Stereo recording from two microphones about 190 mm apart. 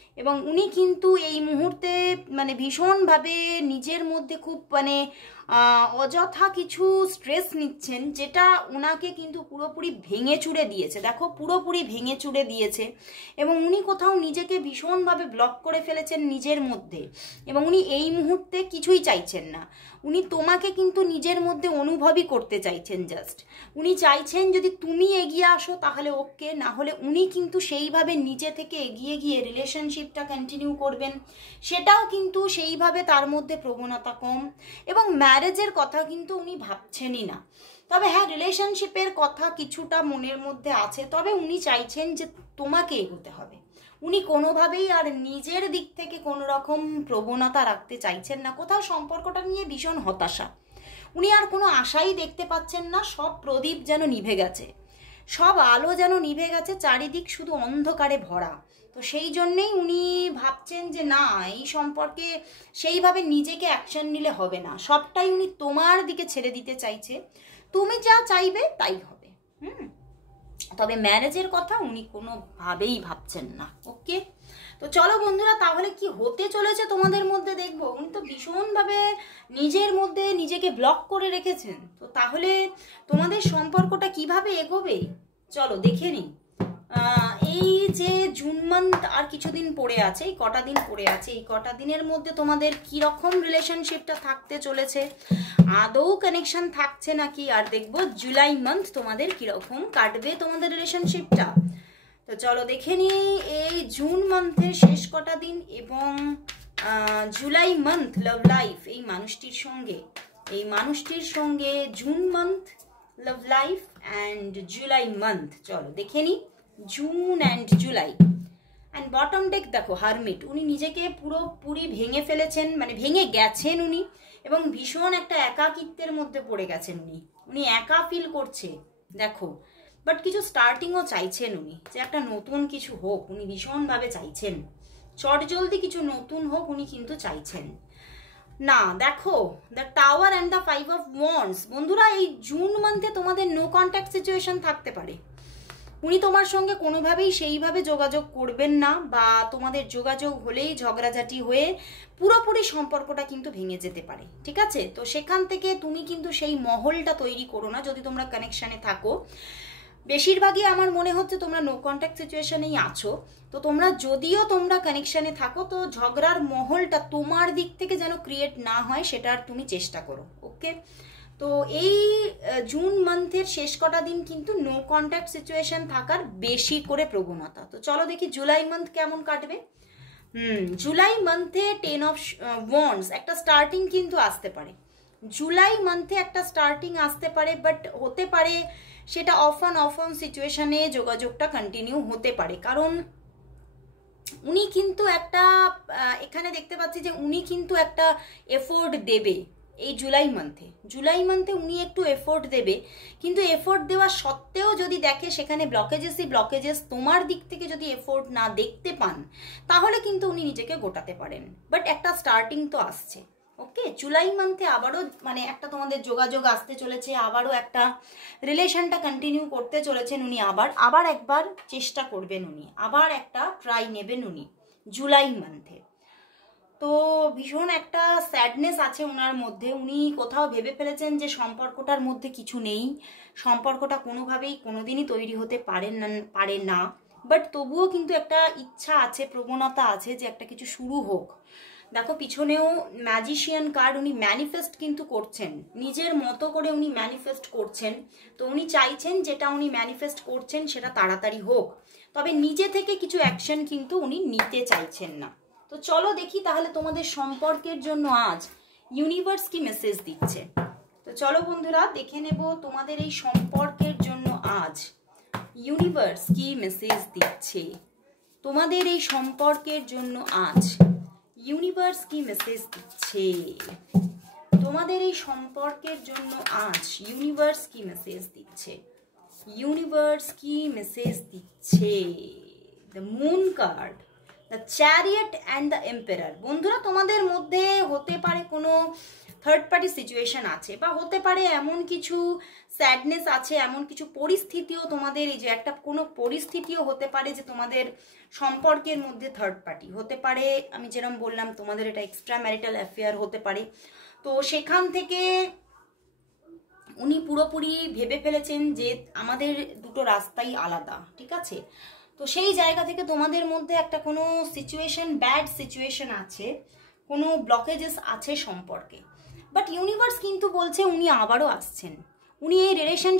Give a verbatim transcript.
এবং উনি কিন্তু এই মুহূর্তে মানে ভীষণভাবে নিজের মধ্যে খুব মানে অযথা কিছু স্ট্রেস নিচ্ছেন, যেটা ওনাকে কিন্তু পুরোপুরি ভেঙে চুরে দিয়েছে। দেখো পুরোপুরি ভেঙে চুরে দিয়েছে এবং উনি কোথাও নিজেকে ভীষণভাবে ব্লক করে ফেলেছেন নিজের মধ্যে এবং উনি এই মুহূর্তে কিছুই চাইছেন না। উনি তোমাকে কিন্তু নিজের মধ্যে অনুভবই করতে চাইছেন। জাস্ট উনি চাইছেন যদি তুমি এগিয়ে আসো তাহলে ওকে, না হলে উনি কিন্তু সেইভাবে নিজে থেকে এগিয়ে গিয়ে রিলেশনশিপটা কন্টিনিউ করবেন, সেটাও কিন্তু সেইভাবে তার মধ্যে প্রবণতা কম এবং ম্যারেজের কথা কিন্তু উনি ভাবছেনই না। তবে হ্যাঁ, রিলেশনশিপের কথা কিছুটা মনের মধ্যে আছে, তবে উনি চাইছেন যে তোমাকে এগোতে হবে। উনি কোনোভাবেই আর নিজের দিক থেকে কোনো রকম প্রবণতা রাখতে চাইছেন না। কোথাও সম্পর্কটা নিয়ে ভীষণ হতাশা, উনি আর কোনো আশাই দেখতে পাচ্ছেন না। সব প্রদীপ যেন নিভে গেছে, সব আলো যেন নিভে গেছে, চারিদিক শুধু অন্ধকারে ভরা। তো সেই জন্যেই উনি ভাবছেন যে না, এই সম্পর্কে সেইভাবে নিজেকে অ্যাকশন নিলে হবে না, সবটাই উনি তোমার দিকে ছেড়ে দিতে চাইছে। তুমি যা চাইবে তাই হবে। হুম তবে ম্যারেজের কথা উনি কোনোভাবেই ভাবছেন না। ওকে, তো চলো বন্ধুরা, তাহলে কি হতে চলেছে তোমাদের মধ্যে দেখবো। উনি তো ভীষণভাবে নিজের মধ্যে নিজেকে ব্লক করে রেখেছেন, তো তাহলে তোমাদের সম্পর্কটা কিভাবে এগোবে চলো দেখে নিই। এই যে জুন মান্থ আর কিছুদিন পড়ে আছে, এই কটা দিন পড়ে আছে, এই কটা দিনের মধ্যে তোমাদের কীরকম রিলেশনশিপটা থাকতে চলেছে, আদৌ কানেকশন থাকছে নাকি, আর দেখবো জুলাই মান্থ তোমাদের কীরকম কাটবে তোমাদের রিলেশনশিপটা। তো চলো দেখে নিই এই জুন মান্থের শেষ কটা দিন এবং জুলাই মান্থ লাভ লাইফ এই মানুষটির সঙ্গে এই মানুষটির সঙ্গে June month love life and July month. চলো দেখে নিই June and July. And bottom day দেখো হারমিট, উনি নিজেকে পুরোপুরি ভেঙে ফেলেছেন, মানে ভেঙে গেছেন উনি, এবং ভীষণ একটা একাকিত্বের মধ্যে পড়ে গেছেন উনি। উনি একা ফিল করছে দেখো, বাট কিছু স্টার্টিংও চাইছেন উনি, যে একটা নতুন কিছু হোক উনি ভীষণভাবে চাইছেন, চটজলদি কিছু নতুন হোক উনি কিন্তু চাইছেন না। দেখো the tower and the five of wands. বন্ধুরা এই জুন মান্থে তোমাদের নো কন্ট্যাক্ট সিচুয়েশন থাকতে পারে, উনি তোমার সঙ্গে কোনোভাবেই সেইভাবে যোগাযোগ করবেন না, বা তোমাদের যোগাযোগ হলেই ঝগড়াঝাটি হয়ে পুরোপুরি সম্পর্কটা কিন্তু ভেঙে যেতে পারে। ঠিক আছে, তো সেখান থেকে তুমি কিন্তু সেই মহলটা তৈরি করো না যদি তোমরা কানেকশানে থাকো। বেশিরভাগই আমার মনে হচ্ছে তোমরা নো কন্ট্যাক্ট সিচুয়েশনেই আছো। তো তোমরা যদিও তোমরা কানেকশানে থাকো, তো ঝগড়ার মহলটা তোমার দিক থেকে যেন ক্রিয়েট না হয় সেটার তুমি চেষ্টা করো। ওকে, তো এই জুন মান্থের শেষ কটা দিন কিন্তু নো কন্ট্যাক্ট সিচুয়েশন থাকার বেশি করে প্রবণতা। তো চলো দেখি জুলাই মান্থ কেমন কাটবে। হুম জুলাই মান্থে টেন অফ ওয়ান্ডস একটা স্টার্টিং কিন্তু আসতে পারে, জুলাই মান্থে একটা স্টার্টিং আসতে পারে, বাট হতে পারে সেটা অফ অন অফ অন সিচুয়েশনে যোগাযোগটা কন্টিনিউ হতে পারে। কারণ উনি কিন্তু একটা এখানে দেখতে পাচ্ছি যে উনি কিন্তু একটা এফোর্ট দেবে এই জুলাই মান্থে, জুলাই মান্থে উনি একটু এফোর্ট দেবে, কিন্তু এফোর্ট দেওয়া সত্ত্বেও যদি দেখে সেখানে ব্লকেজেসই ব্লকেজেস, তোমার দিক থেকে যদি এফোর্ট না দেখতে পান তাহলে কিন্তু উনি নিজেকে গোটাতে পারেন। বাট একটা স্টার্টিং তো আসছে, ওকে। জুলাই মান্থে আবারও মানে একটা তোমাদের যোগাযোগ আসতে চলেছে, আবারও একটা রিলেশনটা কন্টিনিউ করতে চলেছেন উনি, আবার আবার একবার চেষ্টা করবেন উনি, আবার একটা ট্রাই নেবেন উনি জুলাই মান্থে। তো ভীষণ একটা স্যাডনেস আছে ওনার মধ্যে, উনি কোথাও ভেবে ফেলেছেন যে সম্পর্কটার মধ্যে কিছু নেই, সম্পর্কটা কোনোভাবেই কোনোদিনই তৈরি হতে পারে না পারে না বাট তবুও কিন্তু একটা ইচ্ছা আছে, প্রবণতা আছে যে একটা কিছু শুরু হোক। দেখো পিছনেও ম্যাজিশিয়ান কার্ড, উনি ম্যানিফেস্ট কিন্তু করছেন, নিজের মতো করে উনি ম্যানিফেস্ট করছেন। তো উনি চাইছেন যেটা উনি ম্যানিফেস্ট করছেন সেটা তাড়াতাড়ি হোক, তবে নিজে থেকে কিছু অ্যাকশন কিন্তু উনি নিতে চাইছেন না। তো চলো দেখি তাহলে তোমাদের সম্পর্কের জন্য আজ ইউনিভার্স কি মেসেজ দিচ্ছে। তো চলো বন্ধুরা দেখে নেব তোমাদের এই সম্পর্কের জন্য আজ ইউনিভার্স কি মেসেজ দিচ্ছে, তোমাদের এই সম্পর্কের জন্য আজ ইউনিভার্স কি মেসেজ দিচ্ছে, তোমাদের এই সম্পর্কের জন্য আজ ইউনিভার্স কি মেসেজ দিচ্ছে, ইউনিভার্স কি মেসেজ দিচ্ছে। The moon card, the chariot and the emperor. বন্ধুরা তোমাদের মধ্যে হতে পারে কোনো থার্ড পার্টি সিচুয়েশন আছে, বা হতে পারে এমন কিছু স্যাডনেস আছে, এমন কিছু পরিস্থিতিও তোমাদের এই যে একটা কোনো পরিস্থিতিও হতে পারে যে তোমাদের সম্পর্কের মধ্যে থার্ড পার্টি হতে পারে। আমি যেরকম বললাম তোমাদের এটা এক্সট্রা ম্যারিটাল অ্যাফেয়ার হতে পারে। তো সেখান থেকে উনি পুরোপুরি ভেবে ফেলেছেন যে আমাদের দুটো রাস্তাই আলাদা, ঠিক আছে। তো সেই জায়গা থেকে তোমাদের মধ্যে একটা কোনো সিচুয়েশন, ব্যাড সিচুয়েশন আছে, কোনো ব্লকেজেস আছে সম্পর্কে, বাট ইউনিভার্স কিন্তু বলছে উনি আবারও আসছেন, উনি এই রিলেশন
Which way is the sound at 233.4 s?
50° left (ahead or behind).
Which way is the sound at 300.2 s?
55° left (ahead or behind).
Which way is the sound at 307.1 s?
60° left (ahead or behind).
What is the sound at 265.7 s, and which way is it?
Speech, 65° left (ahead or behind).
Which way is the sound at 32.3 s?
45° left (ahead or behind).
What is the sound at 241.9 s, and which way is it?
A woman's voice, 55° left (ahead or behind).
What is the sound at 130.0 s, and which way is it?
A woman's voice, 60° left (ahead or behind).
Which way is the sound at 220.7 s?
15° left (ahead or behind).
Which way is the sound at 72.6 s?
10° left (ahead or behind).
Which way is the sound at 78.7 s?
65° left (ahead or behind).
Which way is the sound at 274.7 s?
65° left (ahead or behind).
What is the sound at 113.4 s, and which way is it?
Speech, 65° left (ahead or behind).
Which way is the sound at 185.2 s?
55° left (ahead or behind).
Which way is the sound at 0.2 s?
50° left (ahead or behind).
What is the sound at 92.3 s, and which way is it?
Speech, 55° left (ahead or behind).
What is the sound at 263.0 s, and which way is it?
Speech, 65° left (ahead or behind).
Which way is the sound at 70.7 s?
50° left (ahead or behind).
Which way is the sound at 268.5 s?
55° left (ahead or behind).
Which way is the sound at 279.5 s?
65° left (ahead or behind).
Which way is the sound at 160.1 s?
55° left (ahead or behind).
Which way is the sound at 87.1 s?
65° left (ahead or behind).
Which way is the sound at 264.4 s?
65° left (ahead or behind).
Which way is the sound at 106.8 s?
60° left (ahead or behind).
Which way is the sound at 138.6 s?
60° left (ahead or behind).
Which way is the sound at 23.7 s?
55° left (ahead or behind).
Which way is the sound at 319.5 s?
35° left (ahead or behind).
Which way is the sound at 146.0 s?
55° left (ahead or behind).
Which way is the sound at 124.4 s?
65° left (ahead or behind).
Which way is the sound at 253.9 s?
35° left (ahead or behind).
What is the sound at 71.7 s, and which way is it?
Speech, 35° left (ahead or behind).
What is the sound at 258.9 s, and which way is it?
Speech, 30° left (ahead or behind).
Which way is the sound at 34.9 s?
50° left (ahead or behind).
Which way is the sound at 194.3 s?
60° left (ahead or behind).